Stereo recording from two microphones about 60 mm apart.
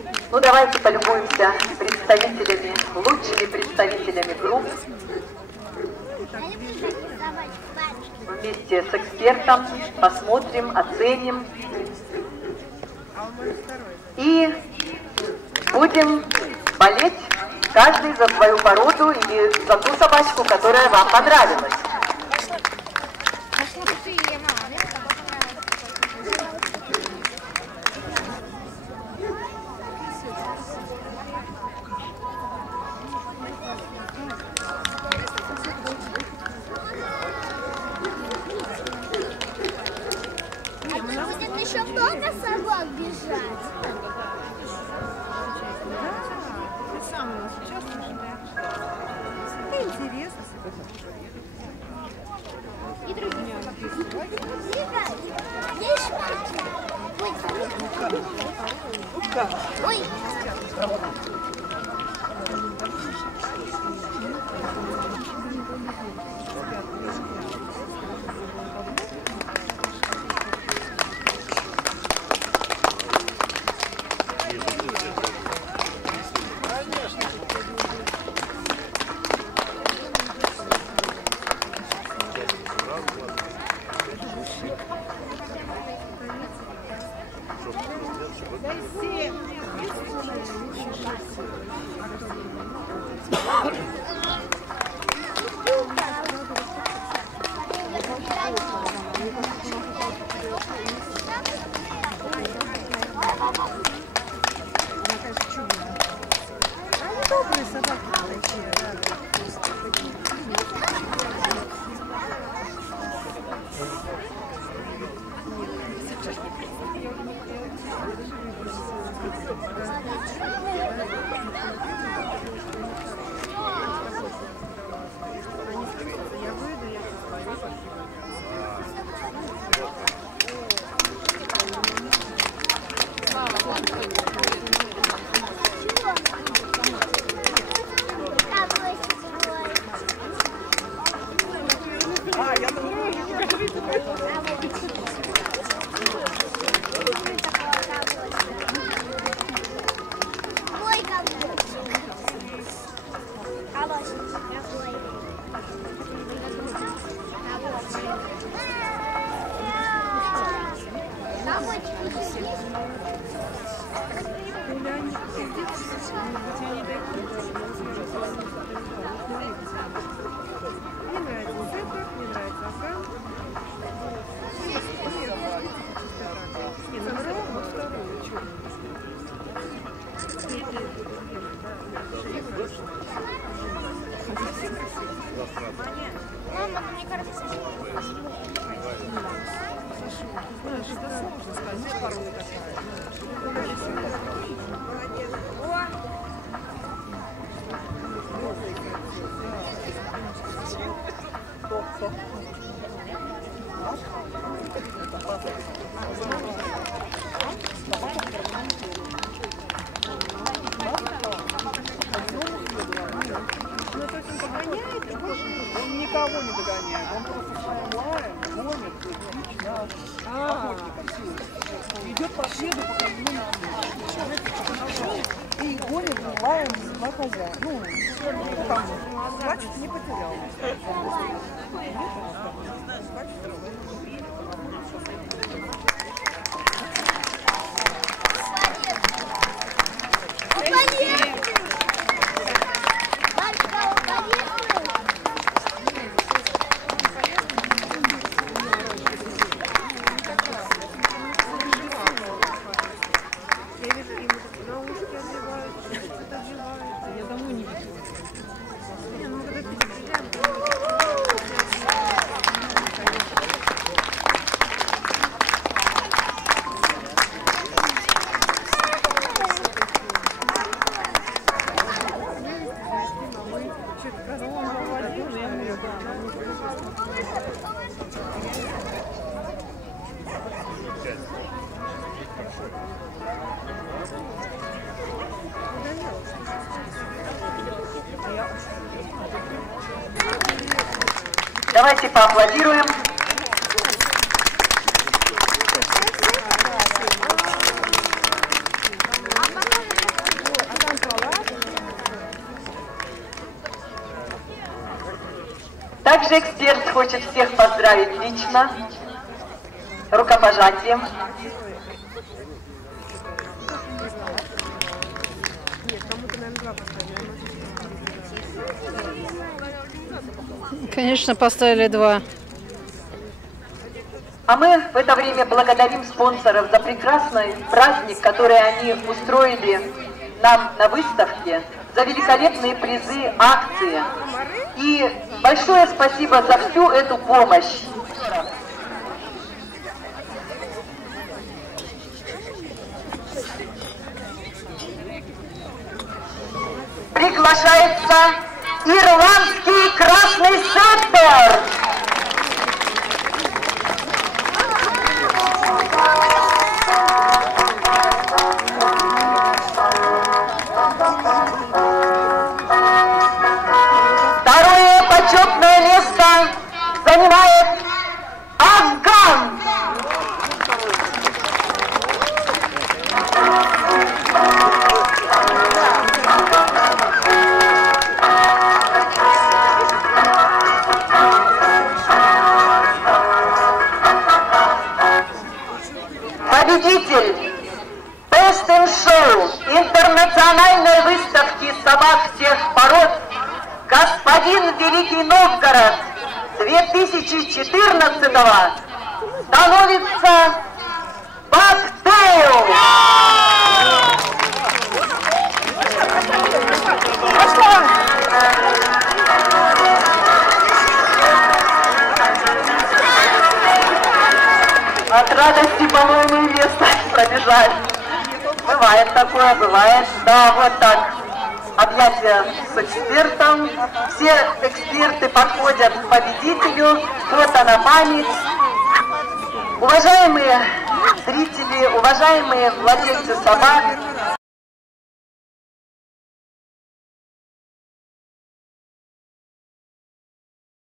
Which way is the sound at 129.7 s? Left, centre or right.
Right.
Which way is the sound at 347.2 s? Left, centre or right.
Left.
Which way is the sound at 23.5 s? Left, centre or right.
Left.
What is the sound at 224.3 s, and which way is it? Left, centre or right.
Run, right.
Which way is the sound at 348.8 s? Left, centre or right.
Left.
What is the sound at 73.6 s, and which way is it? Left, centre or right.
Applause, centre.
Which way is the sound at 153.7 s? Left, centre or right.
Right.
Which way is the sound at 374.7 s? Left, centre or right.
Left.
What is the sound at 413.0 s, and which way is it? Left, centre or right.
Run, left.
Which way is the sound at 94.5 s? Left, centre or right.
Left.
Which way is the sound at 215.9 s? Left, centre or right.
Right.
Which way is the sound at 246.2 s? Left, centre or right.
Right.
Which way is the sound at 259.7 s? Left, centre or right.
Right.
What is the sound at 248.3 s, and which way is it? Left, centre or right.
Run, right.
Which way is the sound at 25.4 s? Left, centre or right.
Right.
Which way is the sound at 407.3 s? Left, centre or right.
Centre.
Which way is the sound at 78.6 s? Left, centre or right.
Left.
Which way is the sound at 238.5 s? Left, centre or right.
Right.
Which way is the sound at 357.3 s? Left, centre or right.
Left.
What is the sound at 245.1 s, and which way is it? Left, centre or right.
Run, right.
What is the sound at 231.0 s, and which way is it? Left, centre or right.
Speech, right.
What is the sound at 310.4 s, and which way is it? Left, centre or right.
A man's voice, centre.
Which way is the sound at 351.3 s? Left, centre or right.
Right.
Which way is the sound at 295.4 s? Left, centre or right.
Left.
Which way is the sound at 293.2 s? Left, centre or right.
Left.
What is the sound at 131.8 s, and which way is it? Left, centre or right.
Run, right.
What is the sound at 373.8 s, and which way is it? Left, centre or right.
Music, right.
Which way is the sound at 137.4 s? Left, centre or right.
Right.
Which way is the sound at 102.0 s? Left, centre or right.
Left.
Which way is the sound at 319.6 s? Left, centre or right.
Left.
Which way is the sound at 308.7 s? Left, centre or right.
Centre.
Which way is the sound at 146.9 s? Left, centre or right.
Right.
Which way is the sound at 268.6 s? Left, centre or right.
Left.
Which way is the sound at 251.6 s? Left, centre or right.
Right.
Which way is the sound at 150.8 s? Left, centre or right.
Right.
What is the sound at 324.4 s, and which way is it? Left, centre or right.
A man's voice, left.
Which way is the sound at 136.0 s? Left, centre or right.
Right.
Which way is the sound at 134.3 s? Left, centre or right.
Right.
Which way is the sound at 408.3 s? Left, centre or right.
Left.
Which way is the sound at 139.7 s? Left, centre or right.
Right.